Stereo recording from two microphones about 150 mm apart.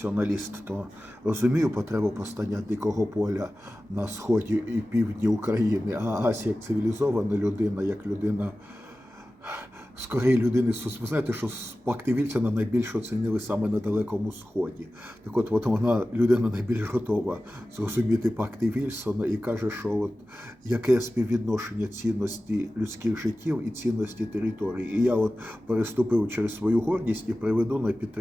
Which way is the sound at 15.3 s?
15° right (ahead or behind).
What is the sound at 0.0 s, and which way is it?
A man's voice, 15° right (ahead or behind).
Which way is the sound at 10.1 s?
15° right (ahead or behind).